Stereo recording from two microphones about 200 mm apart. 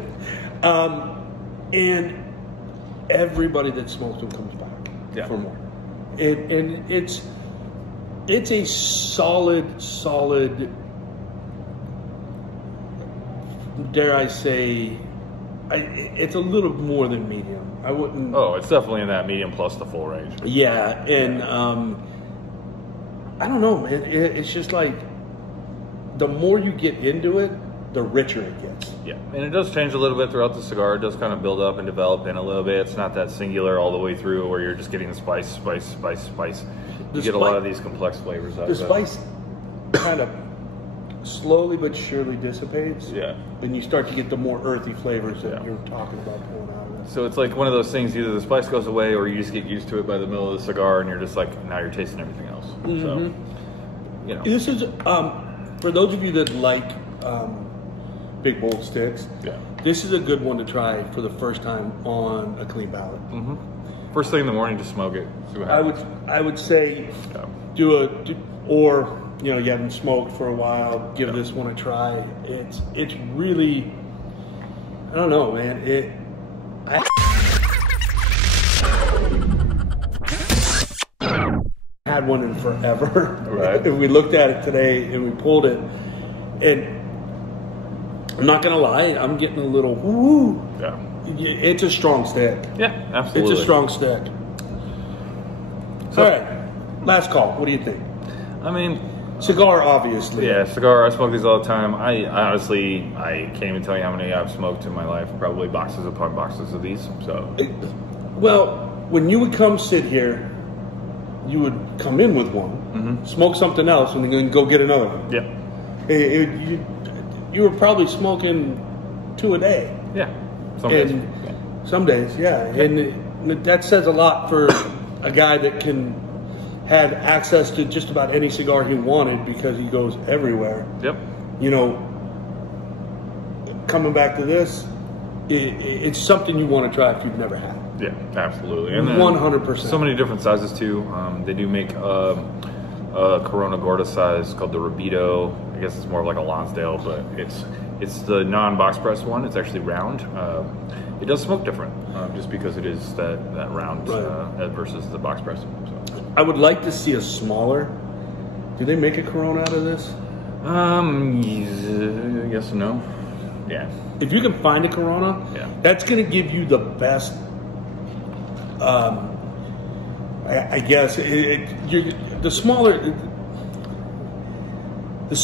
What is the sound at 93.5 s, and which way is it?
A man's voice, 25° left (ahead or behind).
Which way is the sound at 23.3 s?
20° left (ahead or behind).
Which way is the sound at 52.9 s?
25° left (ahead or behind).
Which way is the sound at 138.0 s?
5° right (ahead or behind).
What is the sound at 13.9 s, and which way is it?
Speech, 20° left (ahead or behind).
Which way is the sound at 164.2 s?
25° left (ahead or behind).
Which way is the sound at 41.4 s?
25° left (ahead or behind).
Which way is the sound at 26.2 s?
25° left (ahead or behind).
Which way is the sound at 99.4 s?
20° left (ahead or behind).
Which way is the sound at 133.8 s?
20° left (ahead or behind).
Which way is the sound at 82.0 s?
25° left (ahead or behind).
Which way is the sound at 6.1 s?
25° left (ahead or behind).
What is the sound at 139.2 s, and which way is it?
A man's voice, 20° left (ahead or behind).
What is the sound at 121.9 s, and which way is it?
A man's voice, 20° left (ahead or behind).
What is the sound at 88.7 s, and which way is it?
A man's voice, 25° left (ahead or behind).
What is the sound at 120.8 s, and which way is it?
A man's voice, 10° right (ahead or behind).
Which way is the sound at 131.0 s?
5° right (ahead or behind).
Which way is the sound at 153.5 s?
10° right (ahead or behind).